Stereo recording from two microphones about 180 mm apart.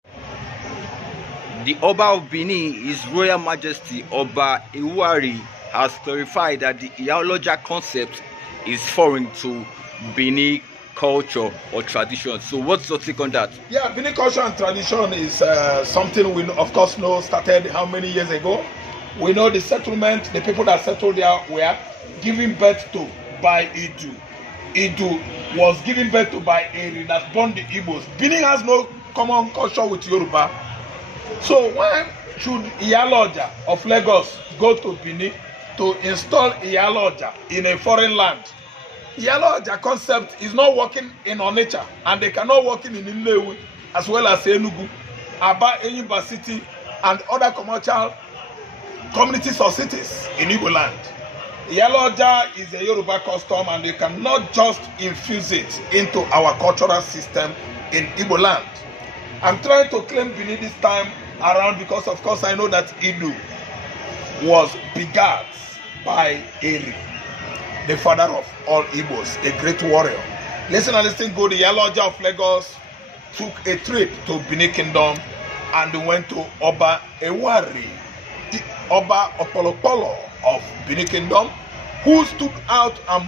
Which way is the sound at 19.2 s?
35° right (ahead or behind).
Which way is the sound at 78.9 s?
30° right (ahead or behind).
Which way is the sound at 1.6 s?
10° right (ahead or behind).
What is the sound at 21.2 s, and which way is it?
Speech, 30° right (ahead or behind).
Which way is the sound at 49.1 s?
35° right (ahead or behind).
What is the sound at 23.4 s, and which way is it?
A man's voice, 40° right (ahead or behind).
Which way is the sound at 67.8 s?
30° right (ahead or behind).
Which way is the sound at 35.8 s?
25° right (ahead or behind).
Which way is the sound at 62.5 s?
35° right (ahead or behind).